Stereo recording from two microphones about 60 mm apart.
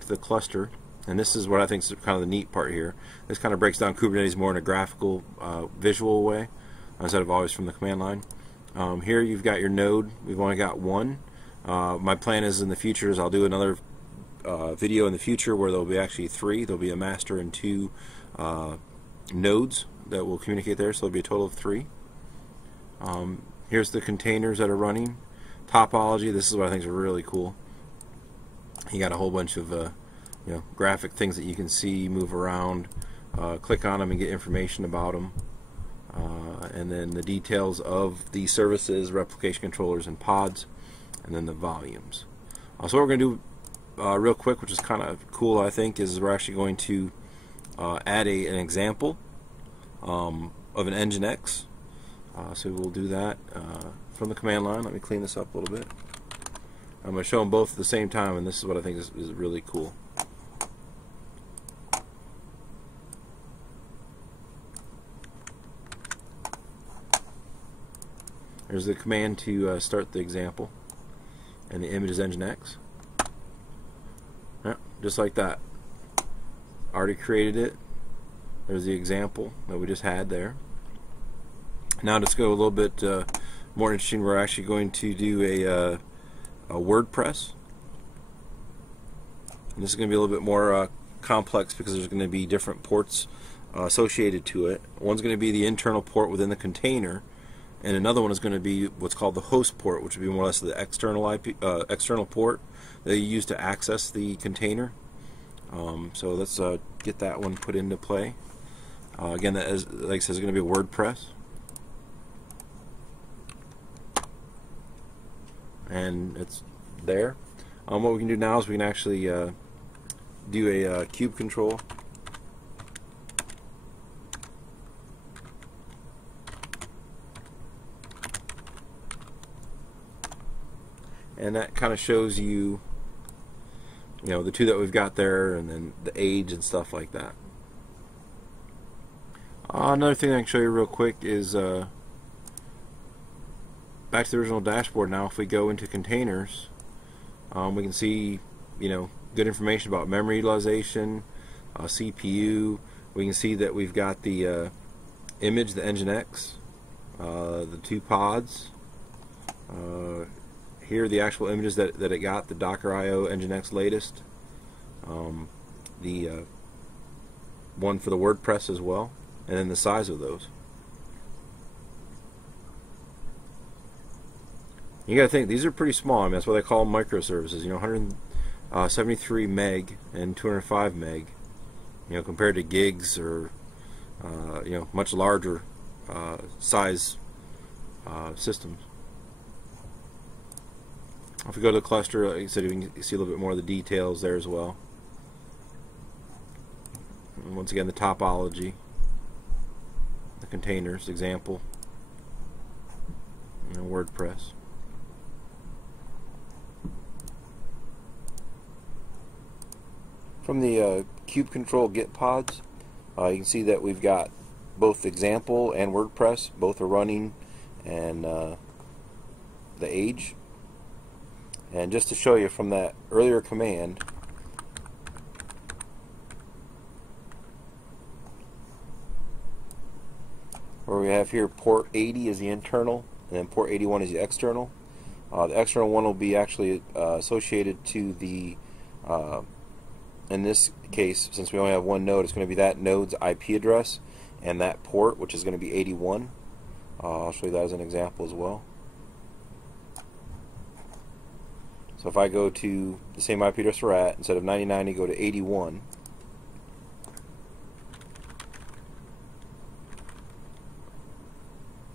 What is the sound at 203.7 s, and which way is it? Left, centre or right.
Speech, centre.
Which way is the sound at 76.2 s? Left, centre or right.
Right.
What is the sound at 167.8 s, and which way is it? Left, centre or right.
Speech, centre.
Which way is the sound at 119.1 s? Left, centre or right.
Centre.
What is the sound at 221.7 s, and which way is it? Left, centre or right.
Speech, centre.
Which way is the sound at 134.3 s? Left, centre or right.
Centre.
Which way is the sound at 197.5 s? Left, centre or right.
Centre.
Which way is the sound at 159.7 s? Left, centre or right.
Centre.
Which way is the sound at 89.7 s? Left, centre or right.
Centre.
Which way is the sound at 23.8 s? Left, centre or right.
Centre.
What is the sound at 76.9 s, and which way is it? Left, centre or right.
Speech, centre.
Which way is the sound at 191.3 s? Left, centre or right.
Centre.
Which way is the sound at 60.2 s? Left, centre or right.
Right.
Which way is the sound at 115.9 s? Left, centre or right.
Centre.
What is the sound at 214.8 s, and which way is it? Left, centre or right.
Speech, centre.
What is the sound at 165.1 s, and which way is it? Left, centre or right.
Speech, centre.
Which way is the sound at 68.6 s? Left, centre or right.
Centre.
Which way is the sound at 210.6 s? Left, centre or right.
Centre.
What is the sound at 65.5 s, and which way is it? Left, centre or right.
Computer keyboard, centre.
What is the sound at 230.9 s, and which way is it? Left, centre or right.
Speech, centre.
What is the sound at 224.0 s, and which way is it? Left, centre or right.
Typing, right.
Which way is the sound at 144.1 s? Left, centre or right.
Centre.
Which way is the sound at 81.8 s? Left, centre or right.
Centre.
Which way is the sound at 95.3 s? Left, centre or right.
Centre.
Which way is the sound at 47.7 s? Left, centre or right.
Centre.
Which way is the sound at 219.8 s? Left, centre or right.
Centre.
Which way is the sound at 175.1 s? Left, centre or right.
Centre.